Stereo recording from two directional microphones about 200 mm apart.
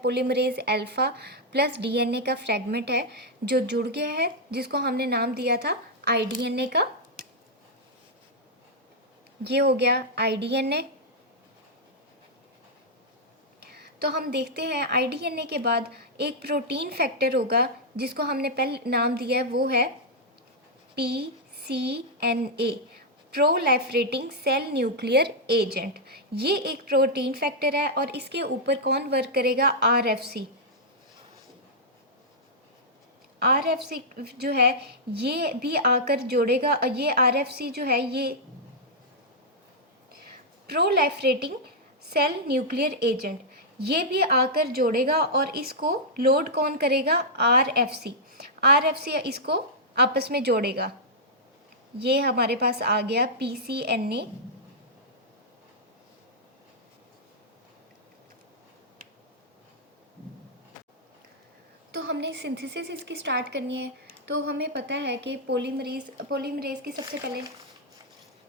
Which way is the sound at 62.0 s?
60° right (ahead or behind).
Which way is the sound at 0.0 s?
55° right (ahead or behind).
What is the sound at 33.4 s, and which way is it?
A woman's voice, 50° right (ahead or behind).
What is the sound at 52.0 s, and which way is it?
A woman's voice, 55° right (ahead or behind).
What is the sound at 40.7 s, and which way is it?
A woman's voice, 55° right (ahead or behind).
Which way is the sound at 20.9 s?
55° right (ahead or behind).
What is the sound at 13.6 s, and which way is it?
A woman's voice, 55° right (ahead or behind).